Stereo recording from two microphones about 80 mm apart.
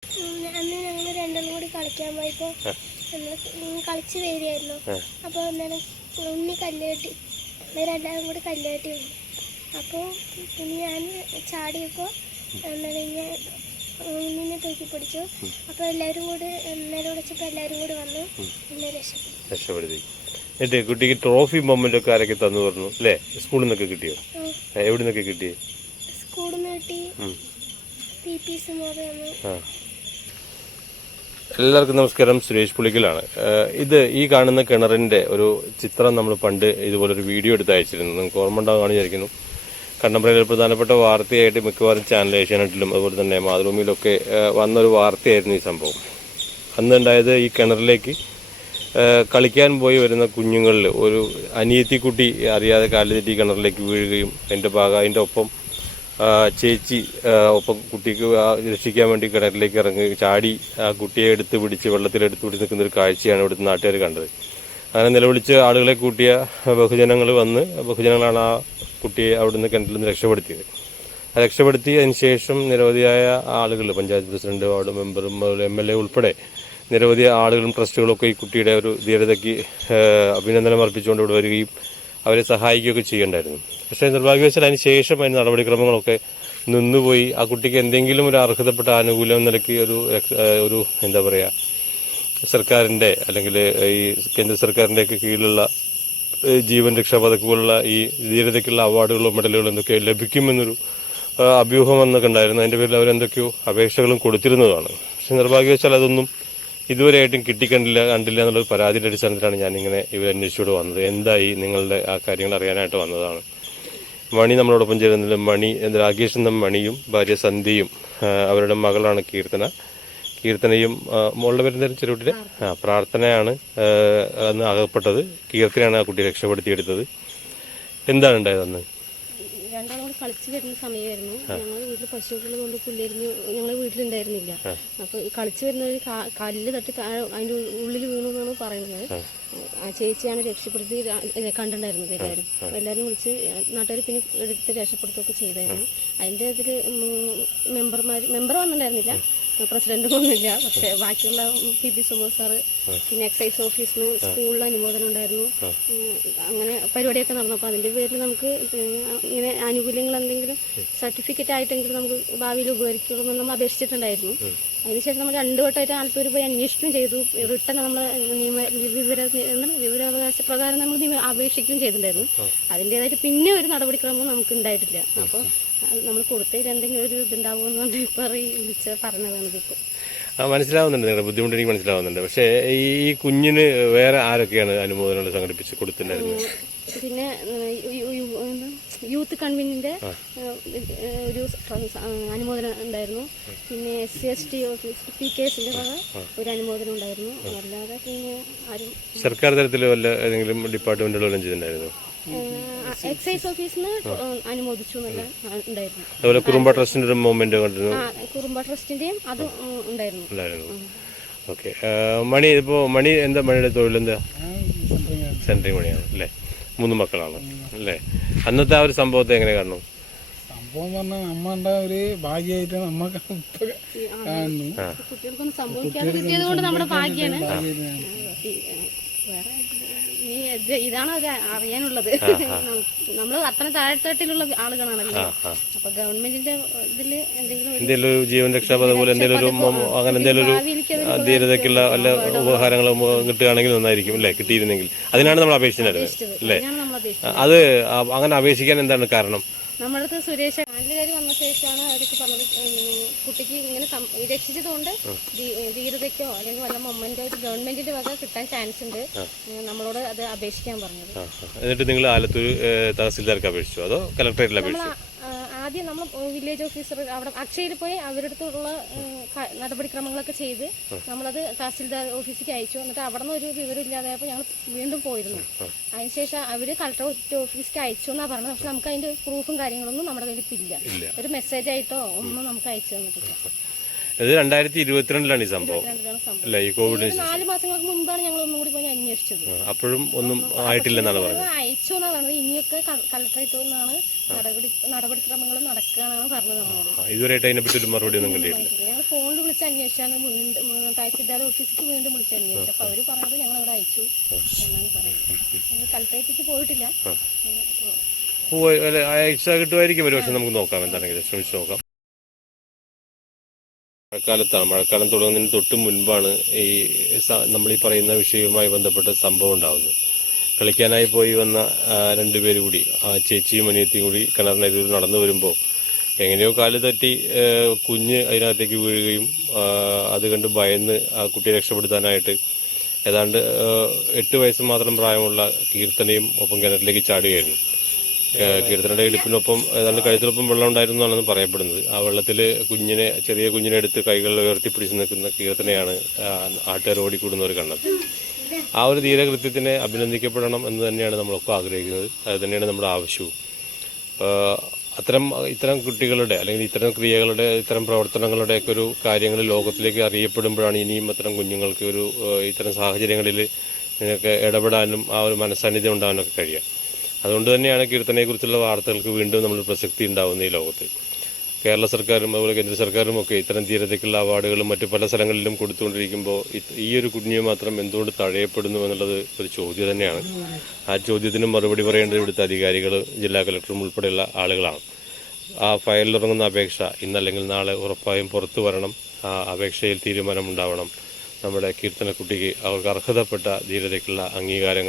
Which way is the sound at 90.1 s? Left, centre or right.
Right.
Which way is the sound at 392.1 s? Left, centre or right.
Right.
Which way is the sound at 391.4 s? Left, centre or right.
Centre.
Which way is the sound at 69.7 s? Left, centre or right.
Centre.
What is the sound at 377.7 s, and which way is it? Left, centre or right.
Speech, centre.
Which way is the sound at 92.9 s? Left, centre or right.
Right.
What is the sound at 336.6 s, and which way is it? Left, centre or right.
Speech, right.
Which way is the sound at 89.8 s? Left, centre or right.
Centre.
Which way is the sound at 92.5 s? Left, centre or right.
Centre.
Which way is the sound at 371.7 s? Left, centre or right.
Right.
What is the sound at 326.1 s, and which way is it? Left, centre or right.
Speech, right.